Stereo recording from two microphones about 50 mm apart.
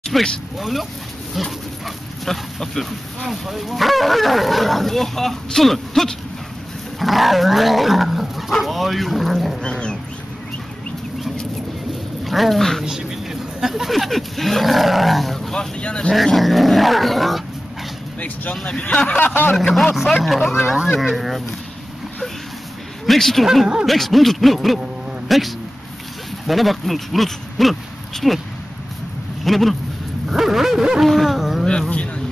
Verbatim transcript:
Specs. Oh look. Aferin. Oha. Sonra tut. Ayu. İşi biliyor. Bak yanaşıyor. Max canına bir arkama saklanıyor. Max tut bunu. Max bunu tut bunu. Bunu. Max. Bana bak bunu tut. Bunu tut. Bunu. Tut bunu. Bunu bunu.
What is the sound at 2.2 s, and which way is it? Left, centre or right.
Speech, centre.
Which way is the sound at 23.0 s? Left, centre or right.
Centre.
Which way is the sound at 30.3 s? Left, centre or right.
Centre.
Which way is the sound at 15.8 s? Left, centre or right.
Centre.